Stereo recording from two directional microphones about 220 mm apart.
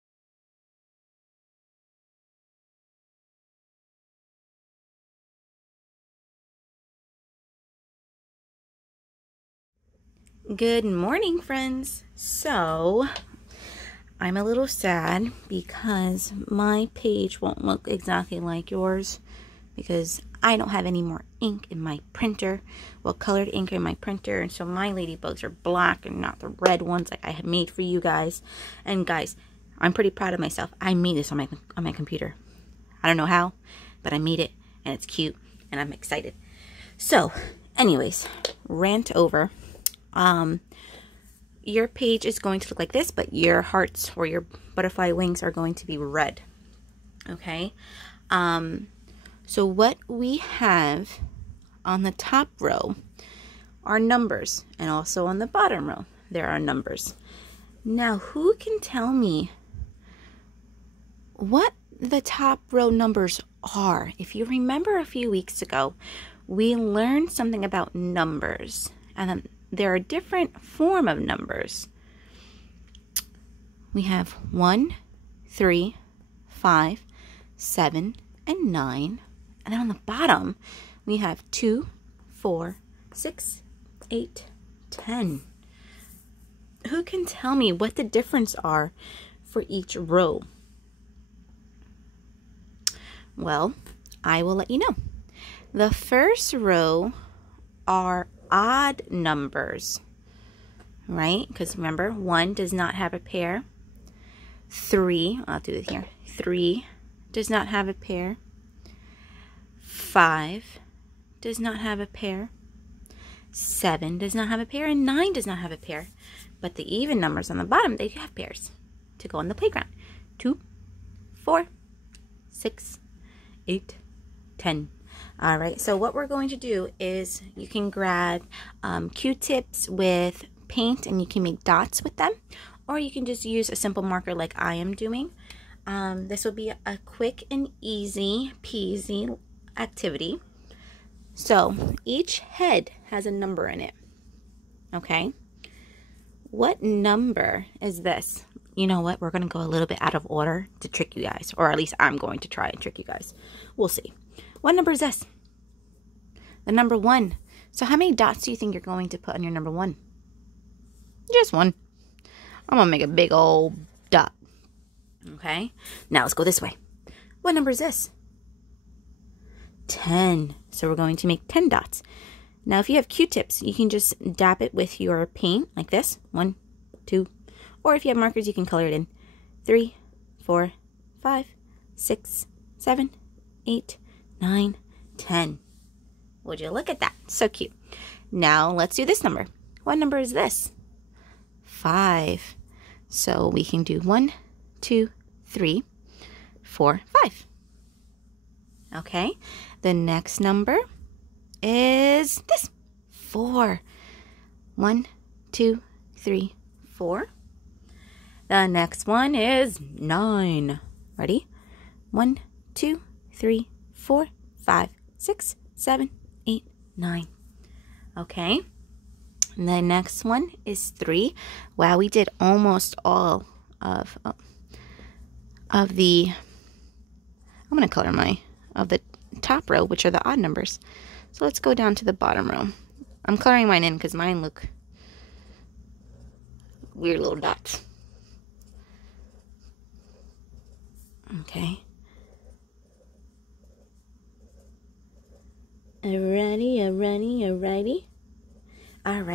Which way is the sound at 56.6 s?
20° left (ahead or behind).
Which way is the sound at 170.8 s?
35° left (ahead or behind).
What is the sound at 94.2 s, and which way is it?
Speech, 30° right (ahead or behind).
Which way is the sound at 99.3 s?
Centre (ahead or behind).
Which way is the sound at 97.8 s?
Centre (ahead or behind).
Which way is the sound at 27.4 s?
10° left (ahead or behind).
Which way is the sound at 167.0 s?
5° left (ahead or behind).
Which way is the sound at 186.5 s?
Centre (ahead or behind).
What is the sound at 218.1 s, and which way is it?
Speech, 10° right (ahead or behind).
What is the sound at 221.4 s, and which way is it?
Speech, 35° right (ahead or behind).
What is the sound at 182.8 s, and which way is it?
Speech, 35° left (ahead or behind).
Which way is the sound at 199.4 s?
20° right (ahead or behind).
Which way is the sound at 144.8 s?
30° right (ahead or behind).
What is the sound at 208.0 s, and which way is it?
A woman's voice, 5° left (ahead or behind).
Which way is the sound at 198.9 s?
5° right (ahead or behind).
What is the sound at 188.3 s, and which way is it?
A woman's voice, 20° right (ahead or behind).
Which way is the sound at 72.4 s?
5° right (ahead or behind).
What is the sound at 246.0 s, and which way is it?
Speech, 30° left (ahead or behind).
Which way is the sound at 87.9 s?
15° left (ahead or behind).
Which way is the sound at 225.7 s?
40° right (ahead or behind).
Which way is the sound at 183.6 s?
30° left (ahead or behind).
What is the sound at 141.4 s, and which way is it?
A woman's voice, 20° right (ahead or behind).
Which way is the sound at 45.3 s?
15° left (ahead or behind).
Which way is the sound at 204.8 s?
40° right (ahead or behind).